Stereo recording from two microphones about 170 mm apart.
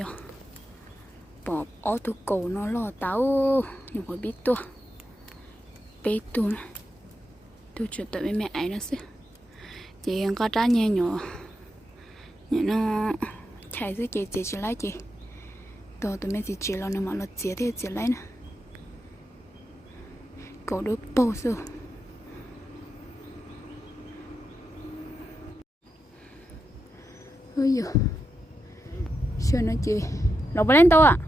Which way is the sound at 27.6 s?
20° left (ahead or behind).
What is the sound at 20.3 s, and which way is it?
Speech, 15° left (ahead or behind).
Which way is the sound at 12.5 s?
Centre (ahead or behind).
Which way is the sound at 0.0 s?
5° left (ahead or behind).